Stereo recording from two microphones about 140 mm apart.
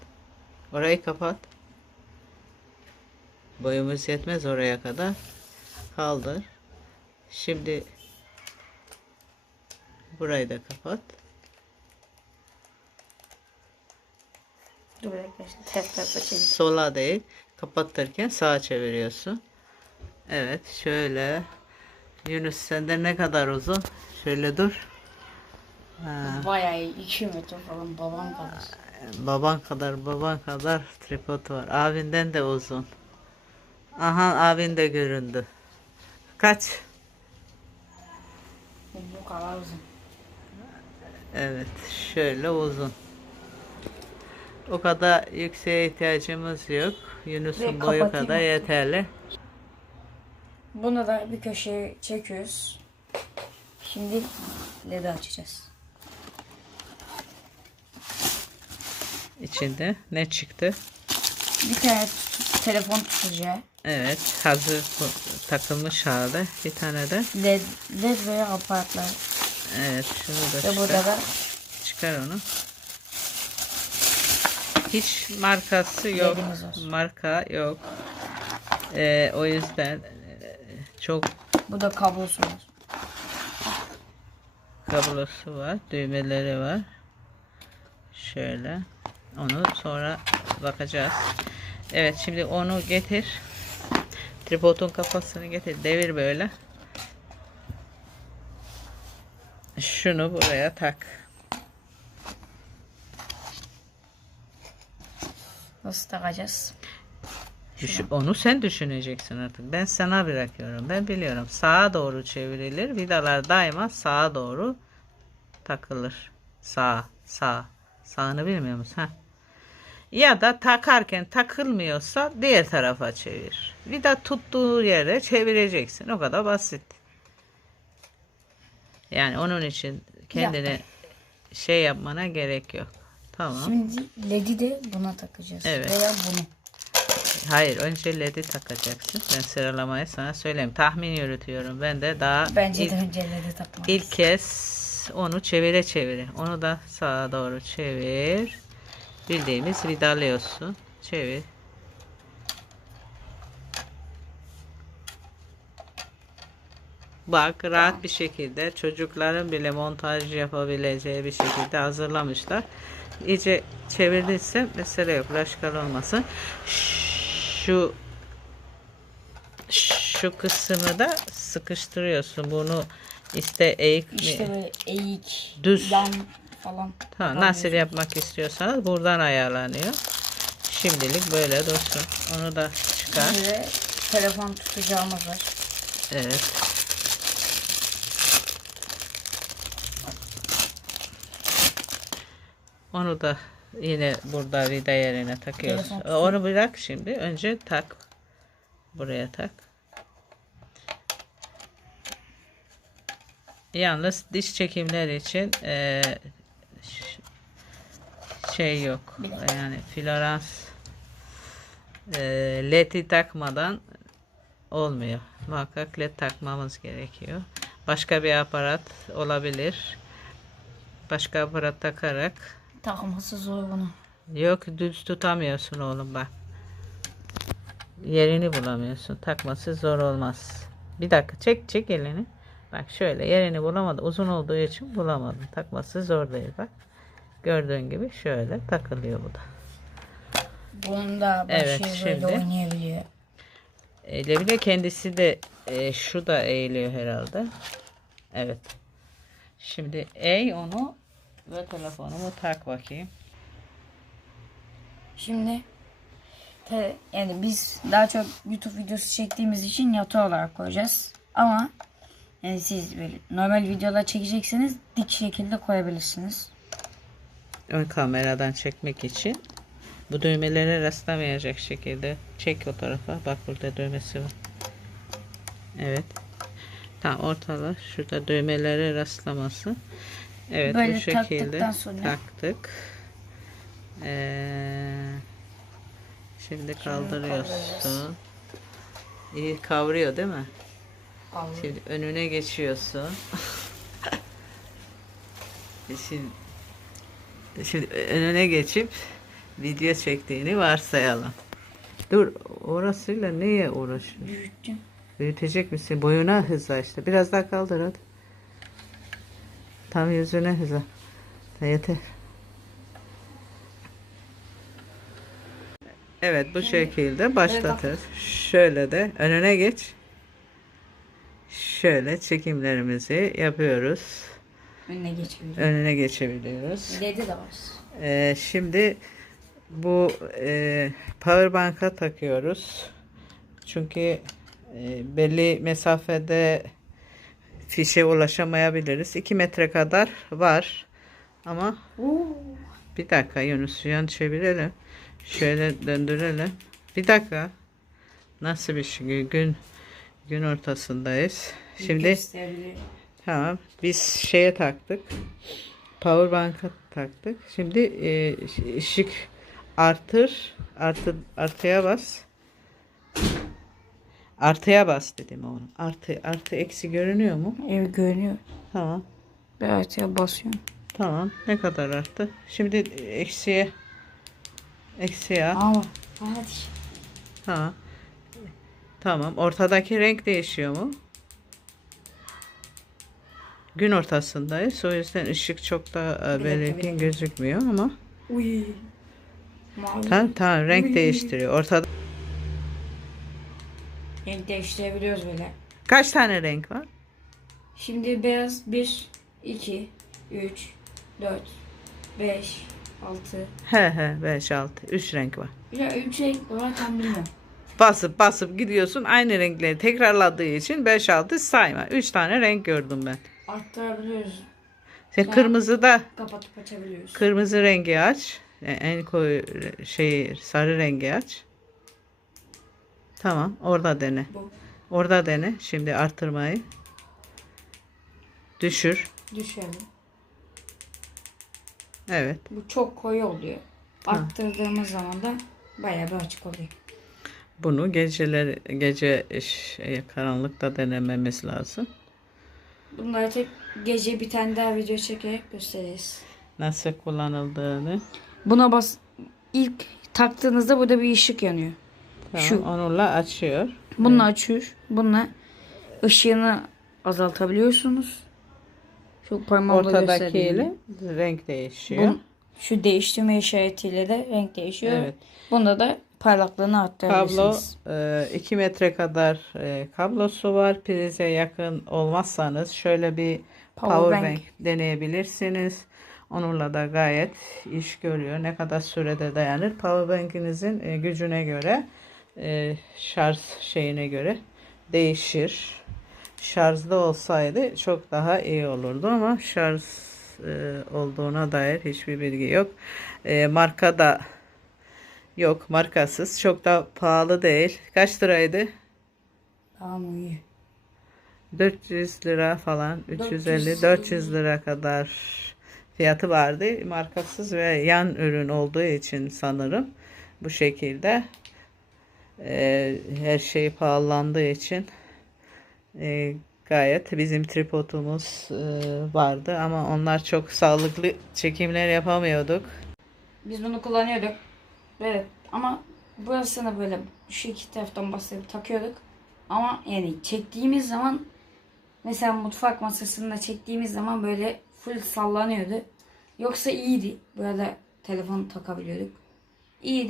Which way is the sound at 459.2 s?
30° left (ahead or behind).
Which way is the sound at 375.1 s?
10° right (ahead or behind).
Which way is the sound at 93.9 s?
10° right (ahead or behind).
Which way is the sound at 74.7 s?
10° right (ahead or behind).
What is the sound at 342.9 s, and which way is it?
Speech, 5° right (ahead or behind).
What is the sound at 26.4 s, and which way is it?
Speech, centre (ahead or behind).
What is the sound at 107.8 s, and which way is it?
Speech, 10° right (ahead or behind).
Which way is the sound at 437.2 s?
Centre (ahead or behind).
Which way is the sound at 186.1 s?
5° right (ahead or behind).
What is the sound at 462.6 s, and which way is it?
A woman's voice, 40° left (ahead or behind).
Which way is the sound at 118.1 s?
15° right (ahead or behind).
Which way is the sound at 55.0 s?
Centre (ahead or behind).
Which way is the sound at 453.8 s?
20° left (ahead or behind).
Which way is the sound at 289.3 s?
Centre (ahead or behind).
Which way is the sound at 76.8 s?
10° right (ahead or behind).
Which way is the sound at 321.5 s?
15° right (ahead or behind).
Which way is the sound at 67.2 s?
15° right (ahead or behind).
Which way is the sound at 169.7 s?
10° right (ahead or behind).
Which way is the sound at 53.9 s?
20° right (ahead or behind).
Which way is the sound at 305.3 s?
20° left (ahead or behind).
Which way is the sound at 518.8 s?
35° right (ahead or behind).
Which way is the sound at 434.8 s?
55° left (ahead or behind).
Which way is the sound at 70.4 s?
15° right (ahead or behind).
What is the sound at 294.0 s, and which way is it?
Dog, 5° left (ahead or behind).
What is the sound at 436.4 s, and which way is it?
A woman's voice, 45° left (ahead or behind).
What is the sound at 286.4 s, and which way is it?
Speech, 15° right (ahead or behind).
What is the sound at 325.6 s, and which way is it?
Speech, 20° right (ahead or behind).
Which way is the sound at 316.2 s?
10° right (ahead or behind).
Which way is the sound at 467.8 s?
5° right (ahead or behind).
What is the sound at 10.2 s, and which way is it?
Speech, 10° right (ahead or behind).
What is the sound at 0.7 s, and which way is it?
Speech, 5° right (ahead or behind).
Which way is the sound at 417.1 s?
5° right (ahead or behind).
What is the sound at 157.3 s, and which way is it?
Speech, 5° right (ahead or behind).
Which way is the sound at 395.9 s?
15° right (ahead or behind).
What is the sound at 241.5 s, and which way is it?
Speech, centre (ahead or behind).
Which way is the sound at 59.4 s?
10° right (ahead or behind).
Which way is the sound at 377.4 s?
5° left (ahead or behind).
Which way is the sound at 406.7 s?
5° right (ahead or behind).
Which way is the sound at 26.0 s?
20° right (ahead or behind).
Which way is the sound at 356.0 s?
30° left (ahead or behind).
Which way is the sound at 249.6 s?
10° left (ahead or behind).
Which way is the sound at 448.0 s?
25° left (ahead or behind).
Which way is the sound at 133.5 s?
25° right (ahead or behind).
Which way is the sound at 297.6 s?
10° right (ahead or behind).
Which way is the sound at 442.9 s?
45° left (ahead or behind).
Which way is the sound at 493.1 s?
15° right (ahead or behind).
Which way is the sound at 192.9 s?
Centre (ahead or behind).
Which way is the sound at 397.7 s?
55° left (ahead or behind).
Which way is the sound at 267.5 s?
25° right (ahead or behind).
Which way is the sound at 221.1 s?
Centre (ahead or behind).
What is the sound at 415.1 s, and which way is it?
Speech, 5° right (ahead or behind).